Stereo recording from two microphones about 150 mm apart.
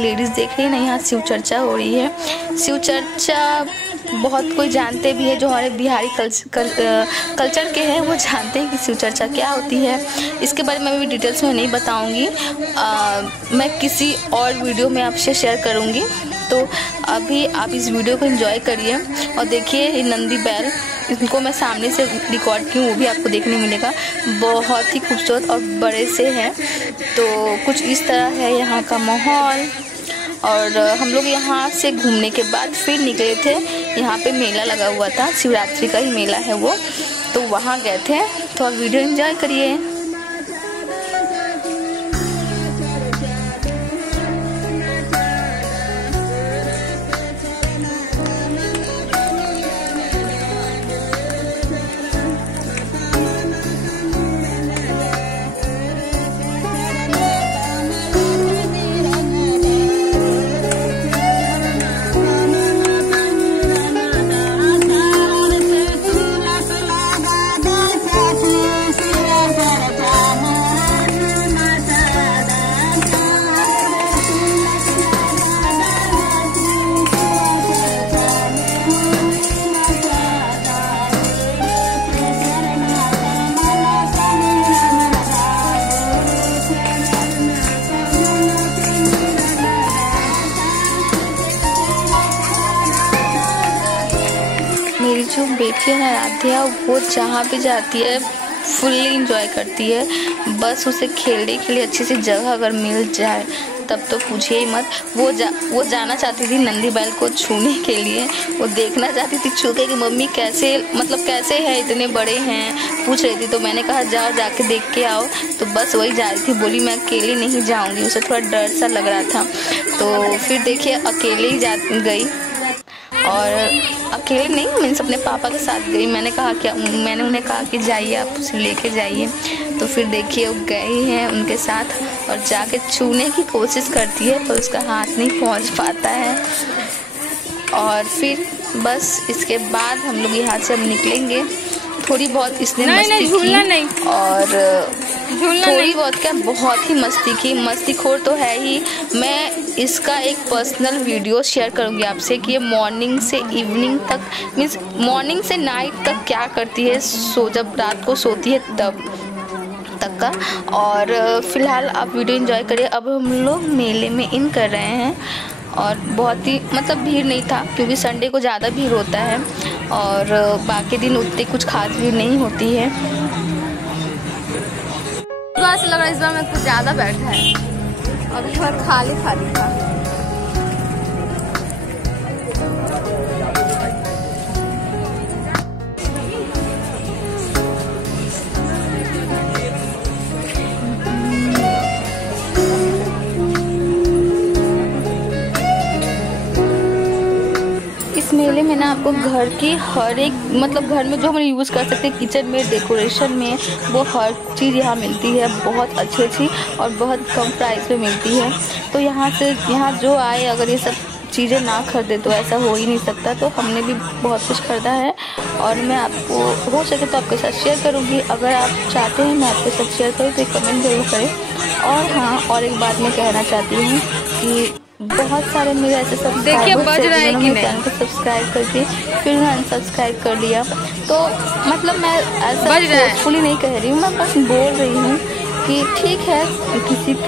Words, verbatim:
Ladies देख रही है ना, यहाँ शिव चर्चा हो रही है। शिव चर्चा बहुत कोई जानते भी है, जो हमारे बिहारी कल्चर कल, कल्चर के हैं वो जानते हैं कि शिव चर्चा क्या होती है। इसके बारे में भी डिटेल्स में नहीं बताऊंगी, आ, मैं किसी और वीडियो में आपसे शेयर करूंगी। तो अभी आप इस वीडियो को एंजॉय करिए और देखिए ये नंदी बैल, इनको मैं सामने से रिकॉर्ड की हूँ, वो भी आपको देखने मिलेगा। बहुत ही खूबसूरत और बड़े से हैं। तो कुछ इस तरह है यहाँ का माहौल। और हम लोग यहाँ से घूमने के बाद फिर निकले थे, यहाँ पे मेला लगा हुआ था, शिवरात्रि का ही मेला है वो, तो वहाँ गए थे। तो आप वीडियो एंजॉय करिए। मेरी जो बेटी है ना राधिया, वो जहाँ भी जाती है फुल्ली इंजॉय करती है। बस उसे खेलने के लिए अच्छी सी जगह अगर मिल जाए तब तो पूछिए ही मत। वो जा वो जाना चाहती थी नंदी बैल को छूने के लिए, वो देखना चाहती थी छू के कि मम्मी कैसे, मतलब कैसे है, इतने बड़े हैं, पूछ रही थी। तो मैंने कहा जाओ जाके देख के आओ। तो बस वही जा रही थी, बोली मैं अकेली नहीं जाऊँगी, उसे थोड़ा डर सा लग रहा था। तो फिर देखिए अकेले ही जा गई, और अकेले नहीं मीन्स अपने पापा के साथ गई। मैंने कहा क्या मैंने उन्हें कहा कि जाइए आप उसे लेके जाइए। तो फिर देखिए वो गई हैं उनके साथ और जाके छूने की कोशिश करती है, पर उसका हाथ नहीं पहुंच पाता है। और फिर बस इसके बाद हम लोग यहाँ से अब निकलेंगे। थोड़ी बहुत इसने मस्ती की और थोड़ी बहुत क्या बहुत ही मस्ती की, मस्तीखोर तो है ही। मैं इसका एक पर्सनल वीडियो शेयर करूंगी आपसे कि ये मॉर्निंग से इवनिंग तक मीन्स मॉर्निंग से नाइट तक क्या करती है, सो जब रात को सोती है तब तक का। और फिलहाल आप वीडियो एंजॉय करिए। अब हम लोग मेले में इन कर रहे हैं और बहुत ही मतलब भीड़ नहीं था, क्योंकि संडे को ज़्यादा भीड़ होता है और बाकी दिन उतनी कुछ खास भीड़ नहीं होती है। इस बार से लग रहा है इस बार में कुछ ज़्यादा बैठा है, अभी बार खाली खाली था। इस मेले में ना आपको घर की हर एक मतलब घर में जो हम यूज़ कर सकते हैं, किचन में, डेकोरेशन में, वो हर चीज़ यहाँ मिलती है। बहुत अच्छी अच्छी और बहुत कम प्राइस पे मिलती है। तो यहाँ से यहाँ जो आए अगर ये सब चीज़ें ना खरीदे तो ऐसा हो ही नहीं सकता। तो हमने भी बहुत कुछ खरीदा है और मैं आपको हो सके तो आपके साथ शेयर करूँगी। अगर आप चाहते हैं मैं आपके साथ शेयर करूँ तो एक कमेंट ज़रूर करें। और हाँ, और एक बात मैं कहना चाहती हूँ कि बहुत सारे मेरे ऐसे सब्सक्राइबर्स हैं जिन्होंने चैनल को सब्सक्राइब करके फिर उन्हें अनसब्सक्राइब कर लिया। तो मतलब मैं ऐसा फोर्सफुली नहीं कह रही हूँ, मैं बस बोल रही हूँ कि ठीक है किसी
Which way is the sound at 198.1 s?
Centre (ahead or behind).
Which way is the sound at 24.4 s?
Centre (ahead or behind).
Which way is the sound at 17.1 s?
Centre (ahead or behind).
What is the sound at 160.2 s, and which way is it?
Speech, centre (ahead or behind).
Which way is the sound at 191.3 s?
Centre (ahead or behind).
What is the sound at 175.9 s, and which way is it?
A woman's voice, centre (ahead or behind).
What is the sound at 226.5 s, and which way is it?
Speech, 5° left (ahead or behind).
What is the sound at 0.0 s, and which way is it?
A woman's voice, centre (ahead or behind).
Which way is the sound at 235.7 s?
Centre (ahead or behind).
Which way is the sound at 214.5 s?
Centre (ahead or behind).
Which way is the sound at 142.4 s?
Centre (ahead or behind).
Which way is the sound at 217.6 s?
Centre (ahead or behind).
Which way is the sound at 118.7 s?
Centre (ahead or behind).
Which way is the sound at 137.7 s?
Centre (ahead or behind).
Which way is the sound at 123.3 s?
Centre (ahead or behind).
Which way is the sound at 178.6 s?
20° right (ahead or behind).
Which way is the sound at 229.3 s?
Centre (ahead or behind).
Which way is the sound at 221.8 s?
Centre (ahead or behind).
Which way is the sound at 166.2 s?
Centre (ahead or behind).